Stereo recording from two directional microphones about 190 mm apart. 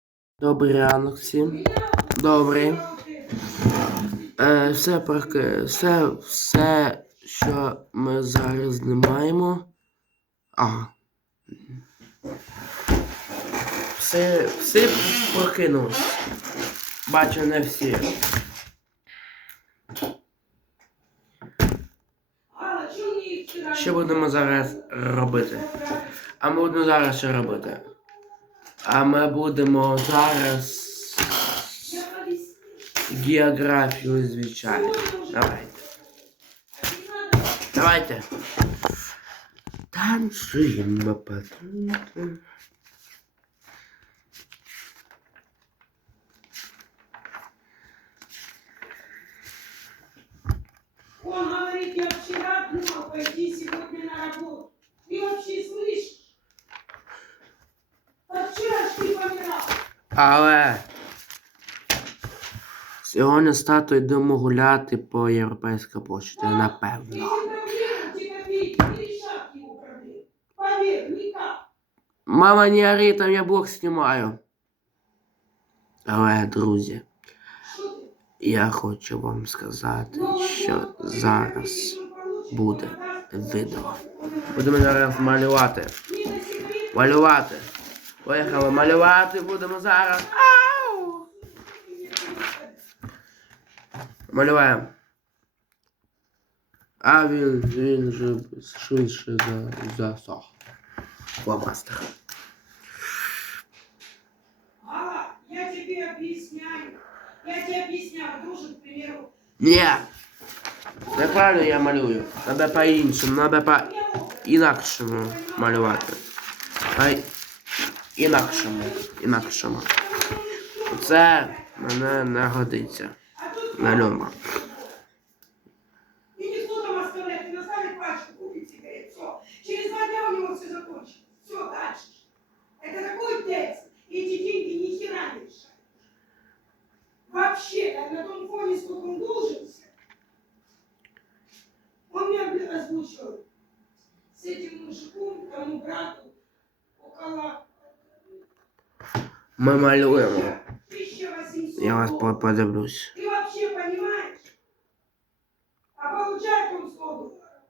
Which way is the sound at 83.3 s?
5° left (ahead or behind).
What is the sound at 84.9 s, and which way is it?
Speech, 5° left (ahead or behind).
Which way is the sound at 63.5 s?
5° left (ahead or behind).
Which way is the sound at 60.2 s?
10° left (ahead or behind).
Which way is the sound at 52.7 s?
15° right (ahead or behind).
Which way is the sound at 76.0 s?
5° left (ahead or behind).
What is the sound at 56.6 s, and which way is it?
Dog, 15° right (ahead or behind).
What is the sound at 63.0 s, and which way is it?
Crow, 10° left (ahead or behind).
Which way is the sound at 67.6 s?
10° left (ahead or behind).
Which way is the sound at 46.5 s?
15° right (ahead or behind).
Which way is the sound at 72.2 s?
10° left (ahead or behind).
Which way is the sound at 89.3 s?
10° left (ahead or behind).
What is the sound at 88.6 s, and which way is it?
Speech, 40° right (ahead or behind).